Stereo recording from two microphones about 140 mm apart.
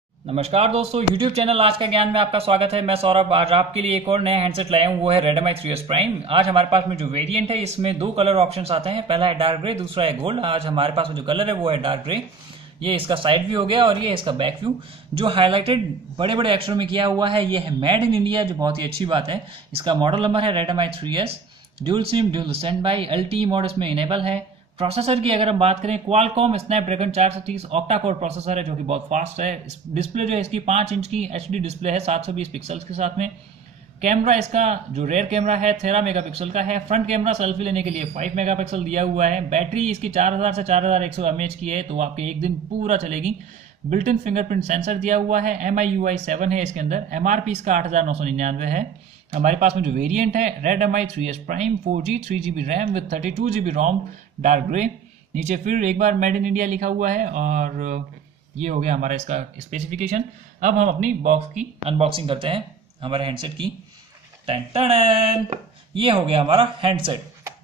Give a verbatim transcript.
नमस्कार दोस्तों, YouTube channel आज का ज्ञान में आपका स्वागत है। मैं सौरभ। आज आपके लिए एक और नया हैंडसेट लाया हूँ, वो है Redmi थ्री एस प्राइम। आज हमारे पास में जो वेरिएंट है इसमें दो कलर ऑप्शंस आते हैं, पहला है डार्क ग्रे, दूसरा है गोल्ड। आज हमारे पास में जो कलर है वो है डार्क ग्रे। ये इसका साइड व्यू हो गया और ये इसका बैक व्यू। जो हाईलाइटेड बड़े बड़े अक्षरों में किया हुआ है ये है मेड इन इंडिया, जो बहुत ही अच्छी बात है। इसका मॉडल नंबर है Redmi three S. Dual SIM dual stand by L T E mode इसमें इनेबल है। प्रोसेसर की अगर हम बात करें, Qualcomm Snapdragon four thirty octa core processor है, जो कि बहुत फास्ट है। डिस्प्ले जो है इसकी पाँच इंच की एच डी डिस्प्ले है सात सौ बीस पिक्सल्स के साथ में। कैमरा इसका जो रेयर कैमरा है तेरह मेगापिक्सल का है। फ्रंट कैमरा सेल्फी लेने के लिए पाँच मेगापिक्सल दिया हुआ है। बैटरी इसकी चार हज़ार से चार हज़ार एक सौ एमएएच की है, तो आपके एक दिन पूरा चलेगी। बिल्ट इन फिंगरप्रिंट सेंसर दिया हुआ है। M I you I seven है इसके अंदर। एमआरपी इसका आठ हज़ार नौ सौ निन्यानवे है। हमारे पास में जो वेरिएंट है Redmi three S prime, four G three G B RAM with thirty two G B ROM, dark grey. नीचे फिर एक बार मेड इन इंडिया लिखा हुआ है और ये हो गया हमारा इसका स्पेसिफिकेशन। अब हम अपनी बॉक्स की अनबॉक्सिंग करते हैं, हमारे हैंडसेट की। टन टन, ये हो गया हमारा हैंडसेट।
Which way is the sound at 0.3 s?
45° right (ahead or behind).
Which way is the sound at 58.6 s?
60° right (ahead or behind).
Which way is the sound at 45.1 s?
60° right (ahead or behind).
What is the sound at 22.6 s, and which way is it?
Speech, 40° right (ahead or behind).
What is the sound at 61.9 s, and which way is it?
Speech, 40° right (ahead or behind).